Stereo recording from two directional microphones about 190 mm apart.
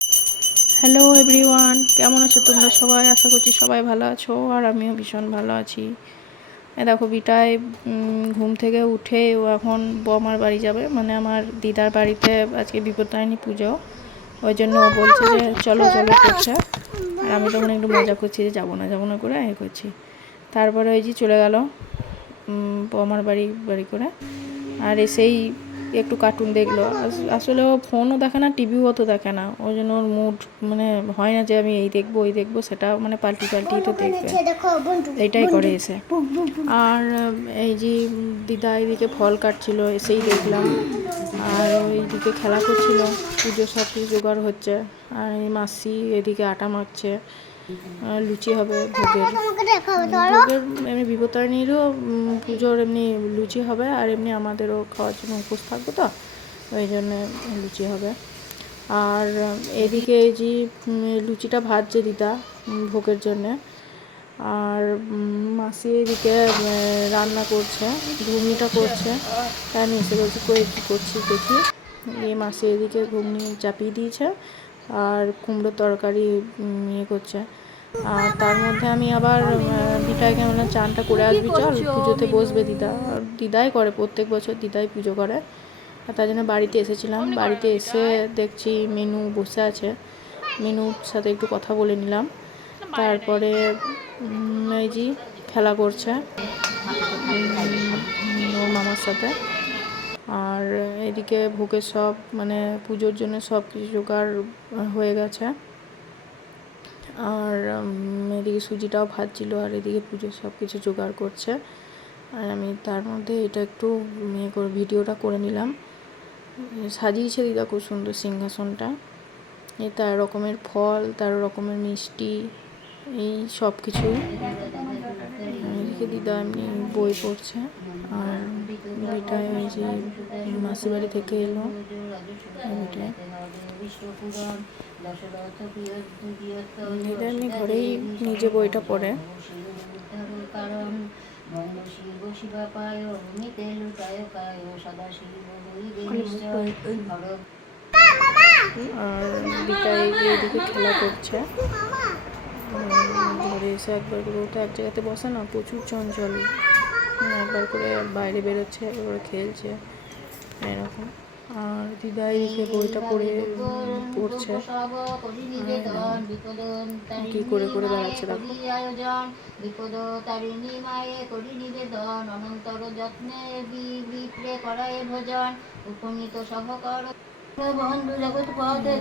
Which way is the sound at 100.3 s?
30° left (ahead or behind).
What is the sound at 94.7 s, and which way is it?
Speech, 30° left (ahead or behind).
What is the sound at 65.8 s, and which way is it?
Speech, 55° left (ahead or behind).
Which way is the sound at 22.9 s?
40° left (ahead or behind).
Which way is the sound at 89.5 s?
30° left (ahead or behind).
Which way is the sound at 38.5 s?
40° left (ahead or behind).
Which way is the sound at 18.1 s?
45° left (ahead or behind).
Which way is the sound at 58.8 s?
25° left (ahead or behind).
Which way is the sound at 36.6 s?
50° left (ahead or behind).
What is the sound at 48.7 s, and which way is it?
A child's voice, 15° left (ahead or behind).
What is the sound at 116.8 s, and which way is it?
Speech, 25° left (ahead or behind).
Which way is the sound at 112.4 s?
25° left (ahead or behind).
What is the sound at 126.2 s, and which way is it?
Speech, 25° left (ahead or behind).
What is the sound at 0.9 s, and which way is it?
A child's voice, 45° left (ahead or behind).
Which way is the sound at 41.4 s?
35° left (ahead or behind).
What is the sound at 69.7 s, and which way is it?
Speech, 30° left (ahead or behind).